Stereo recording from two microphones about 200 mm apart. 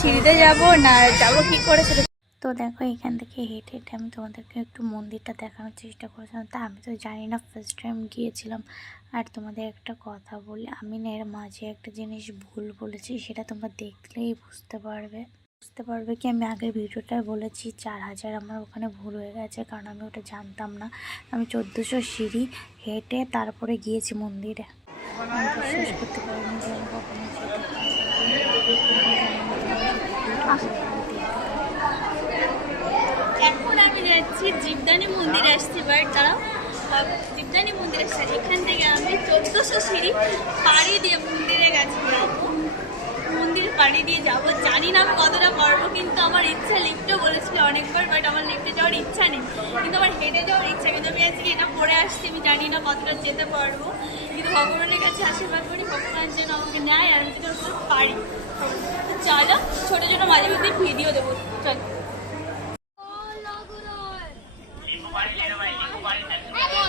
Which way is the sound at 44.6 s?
30° right (ahead or behind).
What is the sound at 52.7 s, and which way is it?
A woman's voice, 30° right (ahead or behind).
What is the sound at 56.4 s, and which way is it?
A woman's voice, 25° right (ahead or behind).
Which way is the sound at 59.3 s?
25° right (ahead or behind).